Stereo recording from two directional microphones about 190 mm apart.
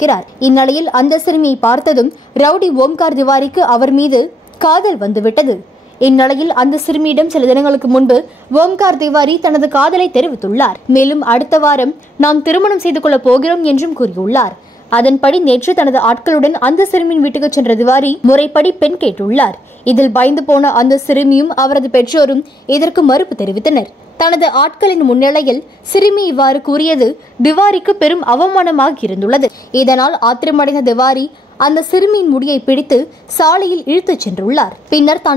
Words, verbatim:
இருக்கிறார். இந்நிலையில் அந்த சிறுமியை பார்த்ததும் ரவுடி ஓம்கார் திவாரிக்கு அவர் மீது காதல் வந்துவிட்டது. இந்நிலையில் அந்த சிறுமியிடம் சில தினங்களுக்கு முன்பு ஓம்கார் திவாரி தனது காதலை தெரிவித்துள்ளார். மேலும் அடுத்த வாரம் நாம் திருமணம் செய்து கொள்ள போகிறோம் என்றும் கூறியுள்ளார். அதன்படி நேற்று தனது ஆட்களுடன் அந்த சிறுமியின் வீட்டுக்கு சென்ற திவாரி முறைப்படி பெண் கேட்டுள்ளார். இதில் பயந்து போன அந்த சிறுமியும் அவரது பெற்றோரும் இதற்கு மறுப்பு தெரிவித்தனர். தனது ஆட்களின் முன்னிலையில் சிறுமி இவ்வாறு கூறியது திவாரிக்கு பெரும் அவமானமாக இருந்துள்ளது. இதனால் ஆத்திரமடைந்த திவாரி அந்த சிறுமியின் முடியை பிடித்து சாலையில் இழுத்துச் சென்றுள்ளார். பின்னர் தான்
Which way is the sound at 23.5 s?
50° left (ahead or behind).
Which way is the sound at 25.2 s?
50° left (ahead or behind).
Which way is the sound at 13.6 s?
30° left (ahead or behind).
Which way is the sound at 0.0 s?
15° left (ahead or behind).